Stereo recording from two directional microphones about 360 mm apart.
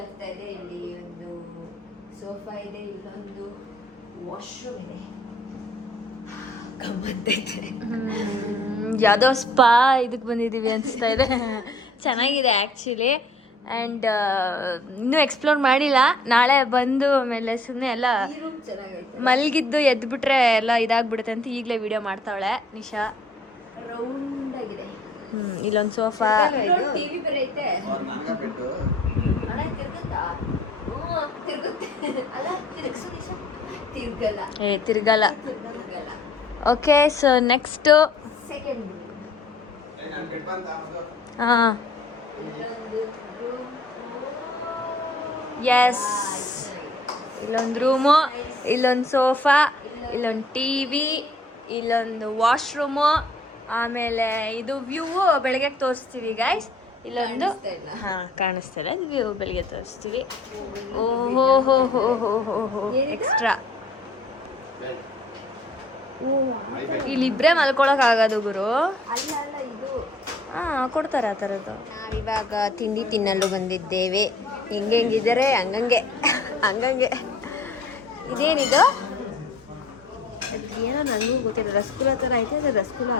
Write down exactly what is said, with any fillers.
ಆಗ್ತಾ ಇದೆ. ಇಲ್ಲಿ ಒಂದು ಸೋಫಾ ಇದೆ, ಇಲ್ಲೊಂದು ವಾಶ್ರೂಮ್ ಇದೆ, ಗಮ್ಮತ್ತೈತೆ. ಯಾವುದೋ ಸ್ಪಾ ಇದಕ್ಕೆ ಬಂದಿದ್ದೀವಿ ಅನಿಸ್ತಾ ಇದೆ. ಚೆನ್ನಾಗಿದೆ ಆ್ಯಕ್ಚುಲಿ. ಆ್ಯಂಡ್ ಇನ್ನೂ ಎಕ್ಸ್ಪ್ಲೋರ್ ಮಾಡಿಲ್ಲ. ನಾಳೆ ಬಂದು ಆಮೇಲೆ ಸುಮ್ಮನೆ ಎಲ್ಲ ಮಲಗಿದ್ದು ಎದ್ಬಿಟ್ರೆ ಎಲ್ಲ ಇದಾಗ್ಬಿಡುತ್ತೆ ಅಂತ ಈಗಲೇ ವಿಡಿಯೋ ಮಾಡ್ತಾವಳೆ ನಿಶಾ. ರೌಂಡ್ ಆಗಿದೆ. ಹ್ಞೂ ಇಲ್ಲೊಂದು ಸೋಫಾ, ಟಿವಿ ಬರೈತೆ. ಏ ತಿರ್ಗಲ್ಲ. ಓಕೆ, ಸೊ ನೆಕ್ಸ್ಟು ಹಾಂ ಎಸ್, ಇಲ್ಲೊಂದು ರೂಮು, ಇಲ್ಲೊಂದು ಸೋಫಾ, ಇಲ್ಲೊಂದು ಟಿ ವಿ, ಇಲ್ಲೊಂದು ವಾಶ್ರೂಮು, ಆಮೇಲೆ ಇದು ವ್ಯೂ ಬೆಳಗ್ಗೆ ತೋರಿಸ್ತೀವಿ ಗೈಸ್. ಇಲ್ಲೊಂದು ಹಾಂ ಕಾಣಿಸ್ತಿಲ್ಲ, ವ್ಯೂ ಬೆಳಗ್ಗೆ ತೋರಿಸ್ತೀವಿ. ಓಹೋ ಹೋ ಹೋ ಹೋ ಹೋ ಹೋ ಎಕ್ಸ್ಟ್ರಾ. ಇಲ್ಲಿಬ್ರೇ ಮಲ್ಕೊಳಕ್ಕಾಗೋದು ಗುರು. ಹಾಂ ಕೊಡ್ತಾರೆ ಆ ಥರದ್ದು. ನಾವಿವಾಗ ತಿಂಡಿ ತಿನ್ನಲು ಬಂದಿದ್ದೇವೆ. ಹೆಂಗೆ ಹೆಂಗಿದ್ದಾರೆ ಹಂಗಂಗೆ ಹಂಗಂಗೆ. ಇದೇನಿದು? ಏನೋ ನನಗೂ ಗೊತ್ತಿಲ್ಲ. ರಸಗುಲ್ಲ ಥರ ಐತೆ, ಅದು ರಸಗುಲ್ಲ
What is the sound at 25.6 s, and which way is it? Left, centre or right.
A woman's voice, centre.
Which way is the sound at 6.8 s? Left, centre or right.
Centre.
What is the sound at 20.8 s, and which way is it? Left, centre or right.
A woman's voice, centre.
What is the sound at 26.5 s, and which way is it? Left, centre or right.
A woman's voice, left.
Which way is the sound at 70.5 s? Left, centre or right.
Centre.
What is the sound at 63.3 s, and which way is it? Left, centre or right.
A woman's voice, centre.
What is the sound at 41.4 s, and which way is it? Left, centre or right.
A woman's voice, centre.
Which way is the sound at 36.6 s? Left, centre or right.
Centre.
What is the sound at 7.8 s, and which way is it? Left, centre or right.
A woman's voice, centre.